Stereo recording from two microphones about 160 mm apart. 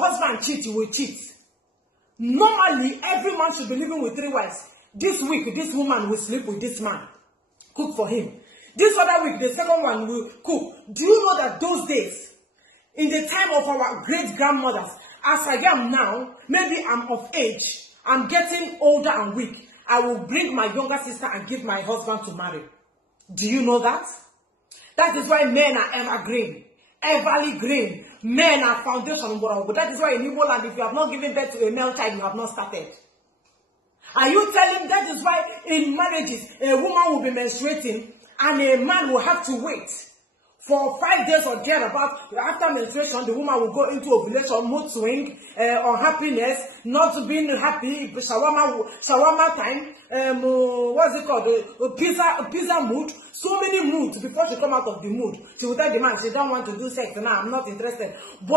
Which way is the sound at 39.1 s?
10° right (ahead or behind).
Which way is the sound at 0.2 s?
15° right (ahead or behind).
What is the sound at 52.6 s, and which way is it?
A man's voice, 15° right (ahead or behind).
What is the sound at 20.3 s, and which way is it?
Speech, 10° right (ahead or behind).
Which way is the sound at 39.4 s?
15° right (ahead or behind).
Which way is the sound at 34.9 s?
10° right (ahead or behind).